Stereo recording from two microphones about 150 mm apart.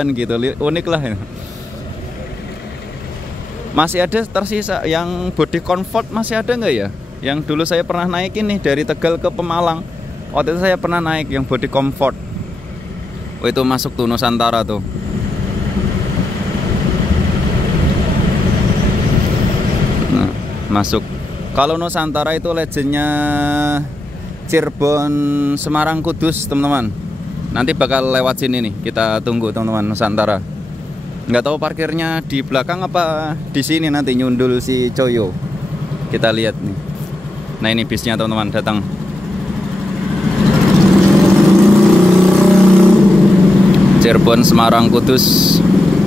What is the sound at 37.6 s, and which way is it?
Speech, 5° right (ahead or behind).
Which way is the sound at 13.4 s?
5° right (ahead or behind).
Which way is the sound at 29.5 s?
15° right (ahead or behind).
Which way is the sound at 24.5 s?
20° right (ahead or behind).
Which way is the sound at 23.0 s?
10° right (ahead or behind).